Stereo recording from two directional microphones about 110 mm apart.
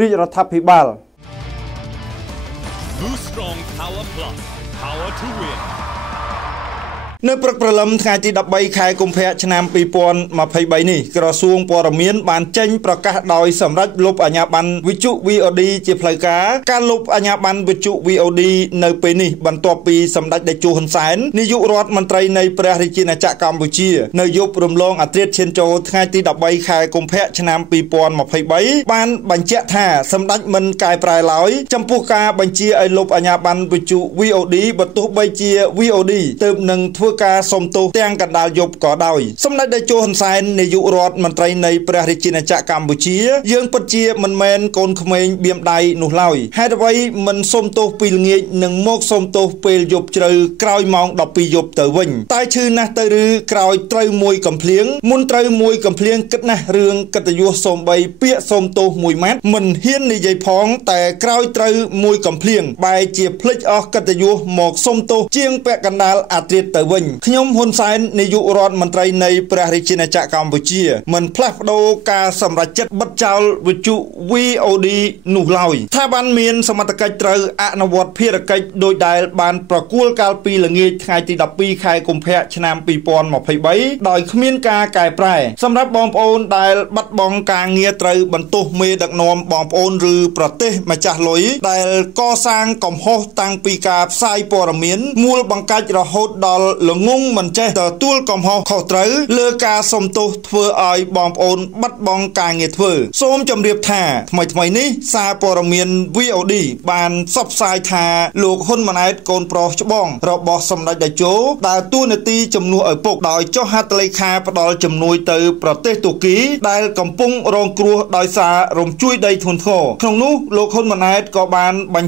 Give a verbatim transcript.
រដ្ឋាភិបាល Boost Strong Power Plus Power to Win នៅព្រឹកព្រលឹមថ្ងៃទី ដប់បី ខែកុម្ភៈឆ្នាំ ពីរពាន់ម្ភៃបី នេះក្រសួងព័ត៌មានបានចេញប្រកាសដោយសម្រេចលុបអាជ្ញាប័ណ្ណវិទ្យុ វី អូ ឌី ជាផ្លូវការការលុបអាជ្ញាប័ណ្ណវិទ្យុ វី អូ ឌី នៅពេលនេះបន្ទាប់ពីសម្ដេចតេជោហ៊ុនសែននាយករដ្ឋមន្ត្រីនៃព្រះរាជាណាចក្រកម្ពុជានៅយប់រំលងអធ្រាត្រឈានចូលថ្ងៃទី ដប់បី ខែកុម្ភៈឆ្នាំ ពីរពាន់ម្ភៃបី បានបញ្ជាក់ថាសម្ដេចមិនកែប្រែឡើយចំពោះការបញ្ជាឲ្យលុបអាជ្ញាប័ណ្ណវិទ្យុ វី អូ ឌី បើទោះបីជា វី អូ ឌី ទើបនឹងធ្វើការសុំទោសទាំងកណ្ដាលយប់ក៏ដោយសម្ដេចតេជោហ៊ុនសែននាយករដ្ឋមន្ត្រីនៃព្រះរាជាណាចក្រកម្ពុជាយើងពិតជាមិនមែនកូនក្មេងបៀមដៃនោះឡើយហេតុអ្វីមិនសុំទោសពីល្ងាចនឹងមកសុំទោសពេលយប់ជ្រៅក្រោយម៉ោង ដប់ពីរ យប់ទៅវិញតែឈឺណាស់ទៅឬក្រោយត្រូវមួយកំភ្លៀងមុនត្រូវមួយកំភ្លៀងគិតណាស់រឿងកិត្តិយសសូម្បីពាក្យសុំទោសមួយម៉ាត់មិនហ៊ាននិយាយផងតែក្រោយត្រូវមួយកំភ្លៀងបែរជាភ្លេចអស់កិត្តិយសមកសុំទោសជាងពាក់កណ្ដាលអធ្រាត្រទៅវិញខ្ញុំហ៊ុនសែននាយករដ្ឋមន្ត្រីនៃព្រះរាជាណាចក្រកម្ពុជាមិនផ្លាស់ប្ដូរការសម្រេចចិត្តបិទចោលវិទ្យុ វី អូ ឌី នោះឡើយថាបានមានសមត្ថកិច្ចត្រូវអនុវត្តភារកិច្ចដោយដែលបានប្រគល់កាលពីល្ងាចថ្ងៃទី ដប់ពីរ ខែកុម្ភៈឆ្នាំ ពីរពាន់ម្ភៃបី ដោយគ្មានការកែប្រែសម្រាប់បងប្អូនដែលបាត់បង់ការងារត្រូវបន្ទោសមេដឹកនាំបងប្អូនឬប្រទេសម្ចាស់លុយដែលកសាងកំហុសតាំងពីការផ្សាយព័ត៌មានមូលបង្កាច់រហូតដល់ល្ងងមិនចេះទទួលកំហុសខុសត្រូវលើការសុំទោសធ្វើឲ្យបងប្អូនបាត់បង់ការងារធ្វើសូមជម្រាបថាថ្មីថ្មីនេះសារព័ត៌មាន វី អូ ឌី បានផ្សព្វផ្សាយថាលោកហ៊ុនម៉ាណែតកូនប្រុសច្បងរបស់សម្ដេចតេជោដើរតួនាទីជំនួសឪពុកដោយចុះហត្ថលេខាផ្ដល់ជំនួយទៅប្រទេសទូគីដែលកំពុងរងគ្រោះដោយសាររំជួយដីធ្ងន់ធ្ងរក្នុងនោះលោកហ៊ុនម៉ាណែតក៏បានបញ្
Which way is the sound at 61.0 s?
30° right (ahead or behind).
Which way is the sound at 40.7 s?
30° right (ahead or behind).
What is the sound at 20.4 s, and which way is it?
A man's voice, 20° right (ahead or behind).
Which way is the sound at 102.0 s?
35° right (ahead or behind).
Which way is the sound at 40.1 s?
35° right (ahead or behind).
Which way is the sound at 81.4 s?
30° right (ahead or behind).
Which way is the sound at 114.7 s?
30° right (ahead or behind).